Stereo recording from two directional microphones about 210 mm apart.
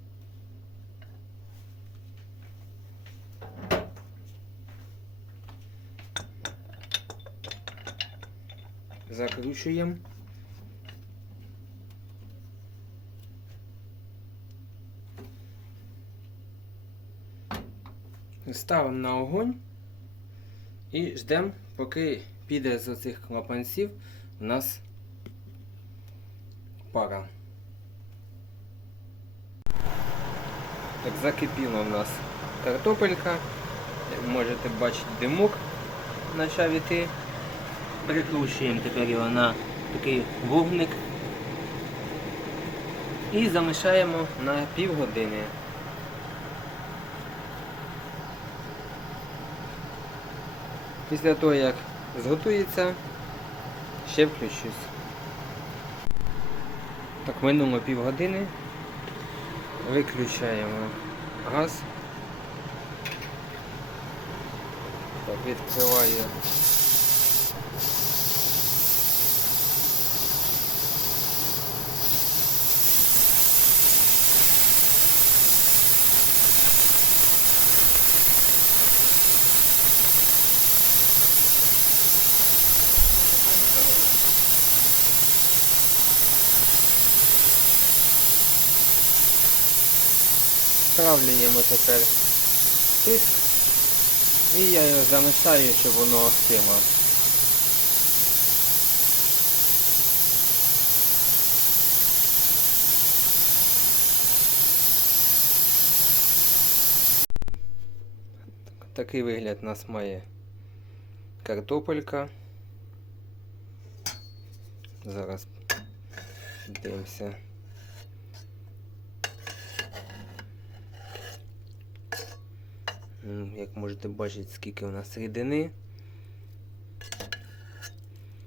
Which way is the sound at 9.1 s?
45° left (ahead or behind).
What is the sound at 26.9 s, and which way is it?
Speech, 40° left (ahead or behind).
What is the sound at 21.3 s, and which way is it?
Speech, 50° left (ahead or behind).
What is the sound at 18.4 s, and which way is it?
Speech, 50° left (ahead or behind).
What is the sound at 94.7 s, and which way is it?
Speech, 10° left (ahead or behind).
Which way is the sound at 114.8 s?
Centre (ahead or behind).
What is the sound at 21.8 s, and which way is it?
Speech, 50° left (ahead or behind).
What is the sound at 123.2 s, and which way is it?
Speech, centre (ahead or behind).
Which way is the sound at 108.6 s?
5° left (ahead or behind).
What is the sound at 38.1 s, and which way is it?
Speech, centre (ahead or behind).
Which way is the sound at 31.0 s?
5° right (ahead or behind).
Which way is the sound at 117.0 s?
Centre (ahead or behind).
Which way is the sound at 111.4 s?
Centre (ahead or behind).